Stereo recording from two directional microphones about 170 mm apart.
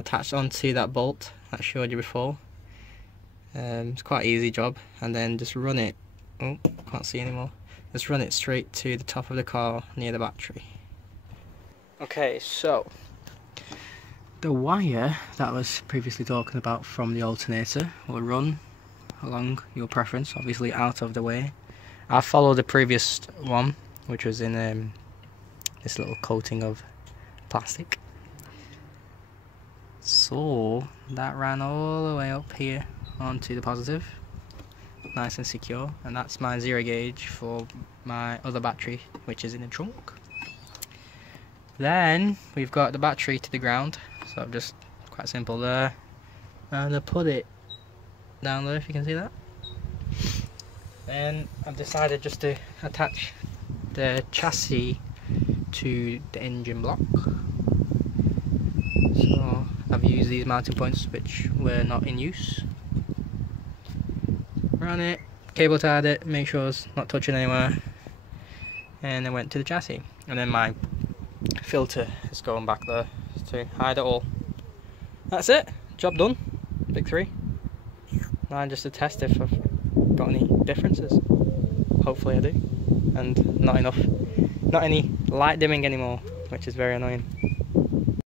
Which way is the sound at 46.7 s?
25° right (ahead or behind).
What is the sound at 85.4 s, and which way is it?
Speech, 10° right (ahead or behind).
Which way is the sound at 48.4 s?
5° left (ahead or behind).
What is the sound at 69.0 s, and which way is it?
Speech, centre (ahead or behind).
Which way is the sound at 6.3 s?
15° right (ahead or behind).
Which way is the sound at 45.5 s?
10° right (ahead or behind).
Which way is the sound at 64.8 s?
10° right (ahead or behind).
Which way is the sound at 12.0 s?
5° left (ahead or behind).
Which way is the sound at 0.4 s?
Centre (ahead or behind).